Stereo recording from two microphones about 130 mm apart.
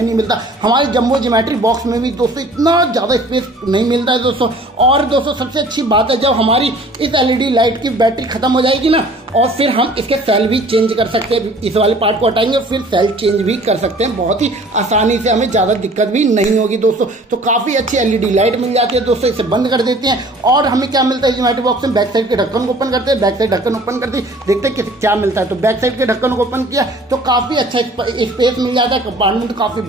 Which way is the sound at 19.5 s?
35° right (ahead or behind).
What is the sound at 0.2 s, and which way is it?
Speech, 30° right (ahead or behind).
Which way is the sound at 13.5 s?
55° right (ahead or behind).